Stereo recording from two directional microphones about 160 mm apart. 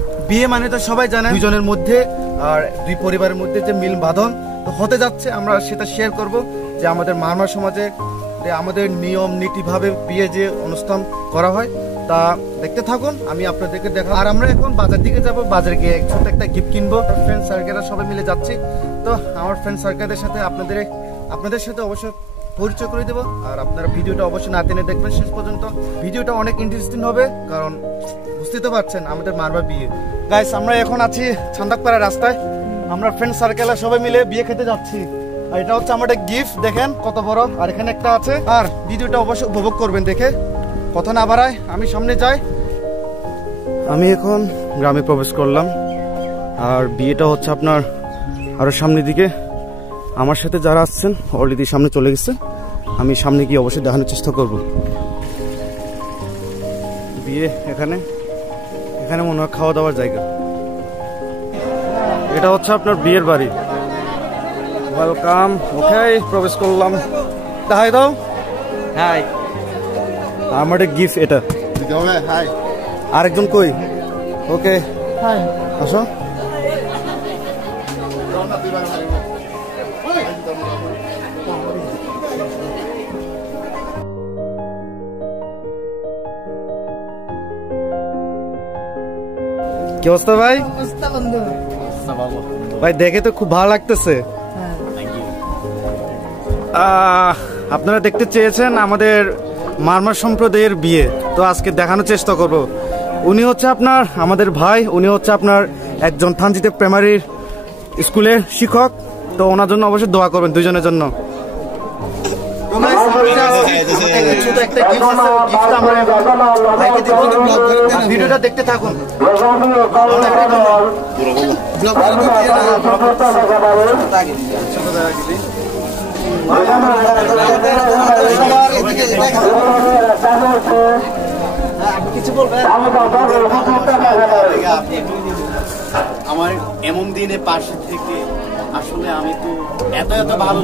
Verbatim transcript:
বিয়ে মানে তো সবাই জানে দুজনের মধ্যে আর দুই পরিবারের মধ্যে যে মিল বাঁধন তো হতে যাচ্ছে, আমরা সেটা শেয়ার করব যে আমাদের মারমা সমাজে আমাদের নিয়ম নীতিভাবে বিয়ে যে অনুষ্ঠান করা হয় তা দেখতে থাকুন, আমি আপনাদেরকে দেখাবো। আর আমরা এখন বাজার দিকে যাব, বাজারে গিয়ে ছোট একটা গিফট কিনবো। ফ্রেন্ড সার্কেলরা সবাই মিলে যাচ্ছি, তো আমার ফ্রেন্ড সার্কেলের সাথে আপনাদের আপনাদের সাথে অবশ্যই পরিচয় করে দেবো। আর আপনারা ভিডিওটা অবশ্যই না টেনে দেখবেন শেষ পর্যন্ত, ভিডিওটা অনেক ইন্টারেস্টিং হবে, কারণ বুঝতে তো পারছেন আমাদের মারবা বিয়ে। গাইস আমরা এখন আছি ছান্দাকপাড়া রাস্তায়, আমরা ফ্রেন্ড সার্কেলরা সবাই মিলে বিয়ে খেতে যাচ্ছি। আর এটা হচ্ছে আমাদের গিফট, দেখেন কত বড়, আর এখানে একটা আছে। আর ভিডিওটা অবশ্যই উপভোগ করবেন দেখে, কথা না বাড়ায় আমি সামনে যাই। আমি এখন গ্রামে প্রবেশ করলাম, আর বিয়েটা হচ্ছে আপনার আরো সামনের দিকে। আমার সাথে যারা আসছেন অলরেডি সামনে চলে গেছে, আমি সামনে গিয়ে অবশ্যই দেখানোর চেষ্টা করব। বিয়ে এখানে এখানে মনে হয় খাওয়া দাওয়ার জায়গা। এটা হচ্ছে আপনার বিয়ের বাড়ি। ওয়েলকাম, ওকে প্রবেশ করলাম। হাই দাও। হাই। আমার গিফট এটা। হাই। আরেকজন কই? ওকে হাই, আসো। কি অবস্থা ভাই? ভাই দেখে তো খুব ভালো লাগতেছে। আপনারা দেখতে চেয়েছেন আমাদের মারমা সম্প্রদায়ের বিয়ে, তো আজকে দেখানোর চেষ্টা করব। উনি হচ্ছে আপনার আমাদের ভাই, উনি হচ্ছে আপনার একজন থানচিতে প্রাইমারি স্কুলের শিক্ষক, তো ওনার জন্য অবশ্যই দোয়া করবেন দুজনের জন্য। ভিডিওটা দেখতে থাকুন। কিছু বলবেন? আমার এমন দিনে পাশে থেকে আসলে আমি তো এত এত ভালো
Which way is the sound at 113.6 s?
50° right (ahead or behind).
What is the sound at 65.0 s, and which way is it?
A man's voice, 10° left (ahead or behind).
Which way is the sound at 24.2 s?
5° right (ahead or behind).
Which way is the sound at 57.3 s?
15° left (ahead or behind).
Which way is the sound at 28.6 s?
5° right (ahead or behind).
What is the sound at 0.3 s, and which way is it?
Speech, centre (ahead or behind).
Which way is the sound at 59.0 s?
15° left (ahead or behind).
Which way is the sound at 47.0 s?
5° left (ahead or behind).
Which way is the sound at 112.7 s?
10° left (ahead or behind).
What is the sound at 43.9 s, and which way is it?
Speech, 15° left (ahead or behind).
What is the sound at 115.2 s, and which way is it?
Speech, 5° left (ahead or behind).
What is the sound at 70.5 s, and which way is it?
A man's voice, 10° left (ahead or behind).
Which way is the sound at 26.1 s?
5° right (ahead or behind).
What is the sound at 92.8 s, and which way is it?
A man's voice, 10° left (ahead or behind).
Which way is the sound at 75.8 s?
25° left (ahead or behind).